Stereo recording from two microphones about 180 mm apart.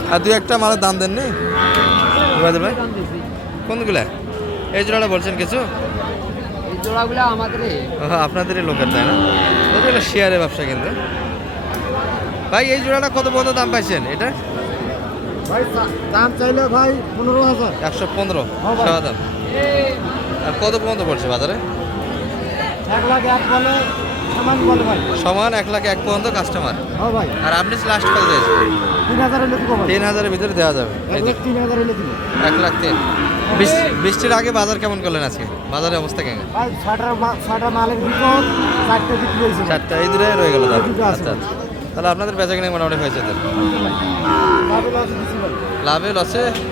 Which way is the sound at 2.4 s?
10° right (ahead or behind).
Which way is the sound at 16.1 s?
55° left (ahead or behind).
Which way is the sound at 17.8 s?
5° right (ahead or behind).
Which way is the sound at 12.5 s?
5° right (ahead or behind).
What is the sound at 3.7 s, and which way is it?
A man's voice, centre (ahead or behind).